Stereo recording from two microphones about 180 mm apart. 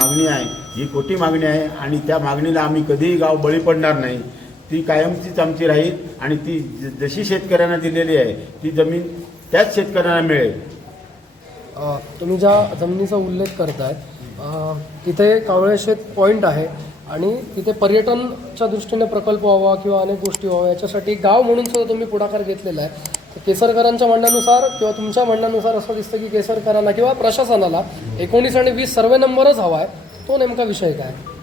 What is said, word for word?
मागणी आहे, ही खोटी मागणी आहे आणि त्या मागणीला आम्ही कधीही गाव बळी पडणार नाही. ती कायमचीच आमची राहील आणि ती जशी शेतकऱ्यांना दिलेली आहे ती जमीन त्याच शेतकऱ्यांना मिळेल. तुम्ही ज्या जमिनीचा उल्लेख करताय तिथे कावळेशेत पॉईंट आहे आणि तिथे पर्यटनच्या दृष्टीने प्रकल्प व्हावा किंवा अनेक गोष्टी व्हाव्या याच्यासाठी गाव म्हणून सुद्धा तुम्ही पुढाकार घेतलेला आहे. केसरकरांच्या म्हणण्यानुसार किंवा तुमच्या म्हणण्यानुसार असं दिसतं की केसरकरांना किंवा प्रशासनाला एकोणीस आणि वीस सर्वे नंबरच हवा आहे, तो नेमका विषय काय?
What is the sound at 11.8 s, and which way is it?
Speech, 20° right (ahead or behind).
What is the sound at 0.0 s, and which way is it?
A man's voice, centre (ahead or behind).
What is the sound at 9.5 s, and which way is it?
A man's voice, 5° left (ahead or behind).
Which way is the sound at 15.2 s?
15° right (ahead or behind).